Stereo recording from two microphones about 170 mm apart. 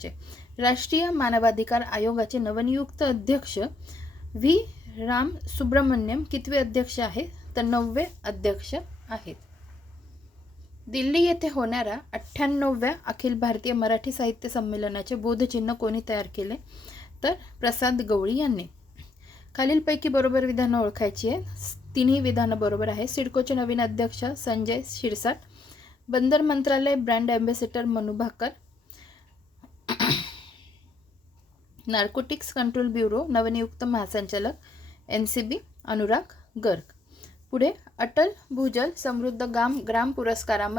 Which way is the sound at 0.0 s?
20° left (ahead or behind).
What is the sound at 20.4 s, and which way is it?
A woman's voice, 20° left (ahead or behind).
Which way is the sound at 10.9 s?
Centre (ahead or behind).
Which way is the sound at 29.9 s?
30° left (ahead or behind).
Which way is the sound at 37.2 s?
25° left (ahead or behind).